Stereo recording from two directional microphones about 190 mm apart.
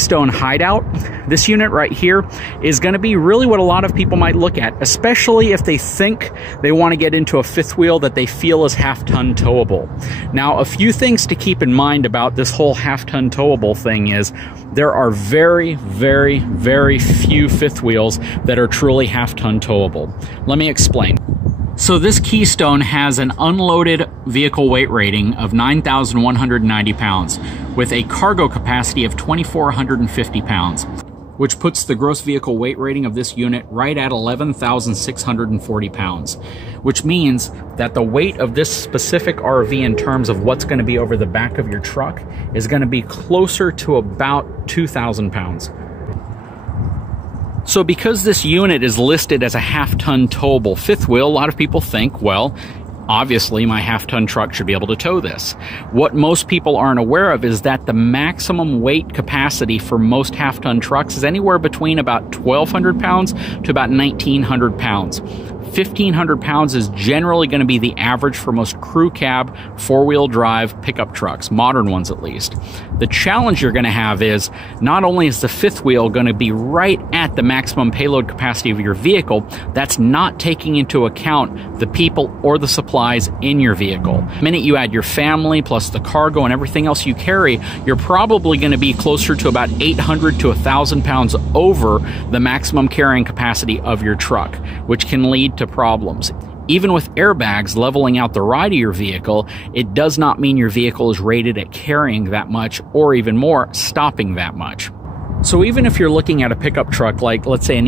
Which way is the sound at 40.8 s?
20° left (ahead or behind).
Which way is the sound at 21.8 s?
Centre (ahead or behind).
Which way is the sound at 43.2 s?
5° left (ahead or behind).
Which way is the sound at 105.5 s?
5° right (ahead or behind).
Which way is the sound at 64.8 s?
Centre (ahead or behind).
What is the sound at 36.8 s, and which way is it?
Speech, centre (ahead or behind).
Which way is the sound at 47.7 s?
5° right (ahead or behind).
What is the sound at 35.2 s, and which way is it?
Speech, 65° right (ahead or behind).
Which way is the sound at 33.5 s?
70° right (ahead or behind).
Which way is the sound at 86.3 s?
Centre (ahead or behind).